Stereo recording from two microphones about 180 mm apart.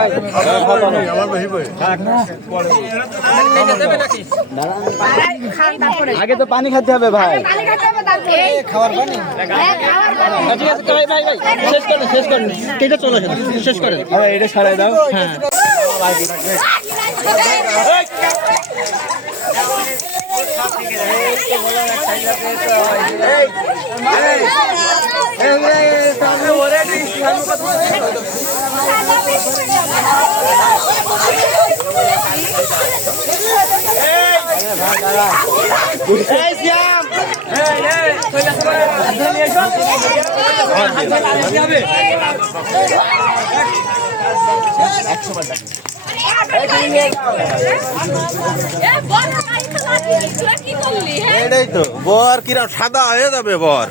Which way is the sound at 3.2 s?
60° left (ahead or behind).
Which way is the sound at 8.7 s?
30° right (ahead or behind).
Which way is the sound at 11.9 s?
40° left (ahead or behind).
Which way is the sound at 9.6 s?
45° left (ahead or behind).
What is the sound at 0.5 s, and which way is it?
A man's voice, centre (ahead or behind).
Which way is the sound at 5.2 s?
60° left (ahead or behind).